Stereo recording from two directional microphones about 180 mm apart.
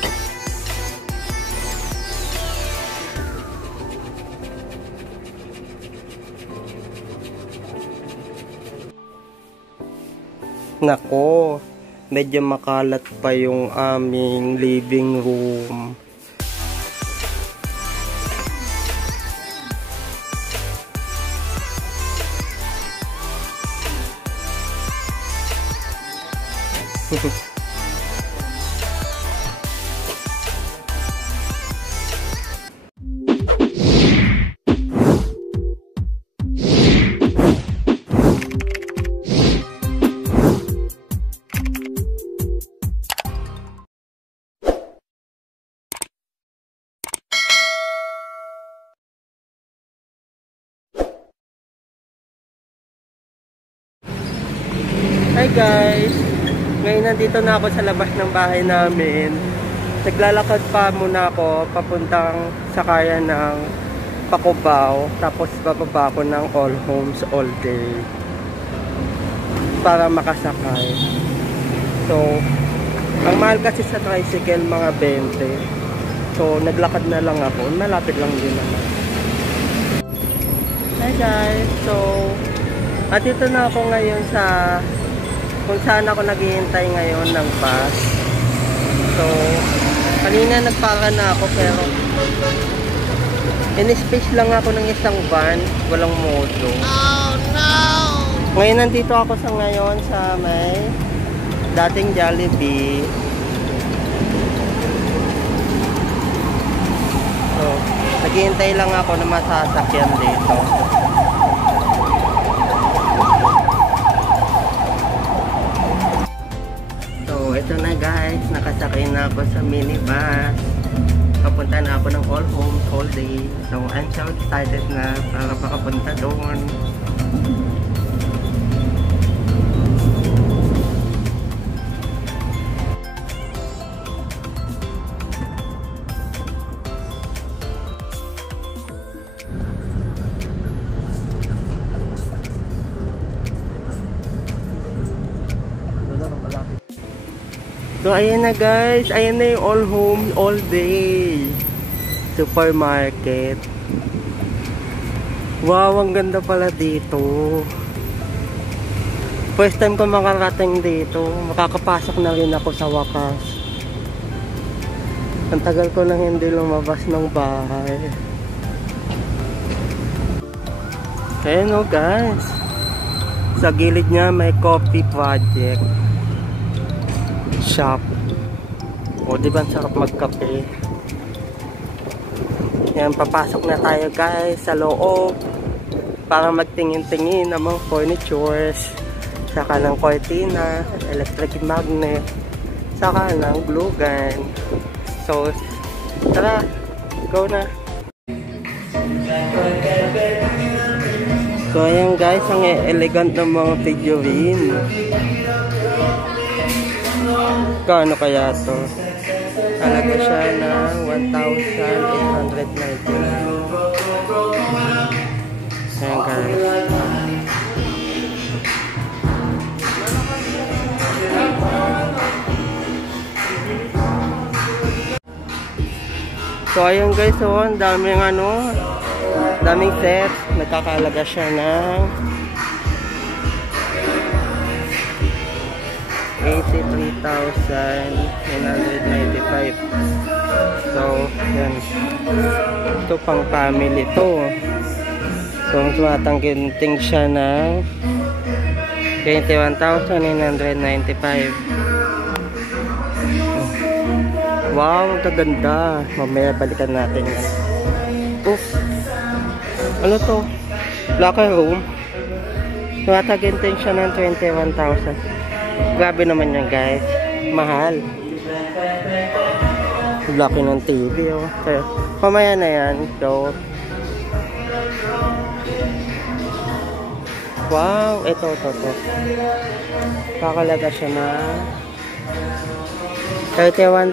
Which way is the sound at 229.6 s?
10° right (ahead or behind).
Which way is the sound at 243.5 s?
Centre (ahead or behind).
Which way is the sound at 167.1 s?
5° right (ahead or behind).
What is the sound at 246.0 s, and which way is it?
Speech, 15° left (ahead or behind).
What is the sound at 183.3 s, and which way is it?
Speech, 15° right (ahead or behind).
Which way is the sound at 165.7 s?
20° right (ahead or behind).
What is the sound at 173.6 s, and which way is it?
Speech, 15° right (ahead or behind).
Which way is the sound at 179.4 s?
5° right (ahead or behind).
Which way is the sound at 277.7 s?
Centre (ahead or behind).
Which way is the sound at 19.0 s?
Centre (ahead or behind).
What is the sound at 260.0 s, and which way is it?
Speech, 5° left (ahead or behind).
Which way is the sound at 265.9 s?
5° left (ahead or behind).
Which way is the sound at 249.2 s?
5° left (ahead or behind).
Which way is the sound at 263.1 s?
10° left (ahead or behind).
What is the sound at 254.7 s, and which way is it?
Speech, 10° right (ahead or behind).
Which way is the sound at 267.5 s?
10° right (ahead or behind).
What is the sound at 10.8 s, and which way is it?
Speech, 10° right (ahead or behind).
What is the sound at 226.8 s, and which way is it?
Speech, 5° right (ahead or behind).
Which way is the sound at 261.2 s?
15° left (ahead or behind).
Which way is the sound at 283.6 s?
5° right (ahead or behind).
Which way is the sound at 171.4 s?
5° right (ahead or behind).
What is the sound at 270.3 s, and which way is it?
Speech, 25° right (ahead or behind).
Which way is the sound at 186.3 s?
10° right (ahead or behind).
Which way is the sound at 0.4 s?
Centre (ahead or behind).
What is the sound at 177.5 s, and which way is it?
Vehicle, 25° right (ahead or behind).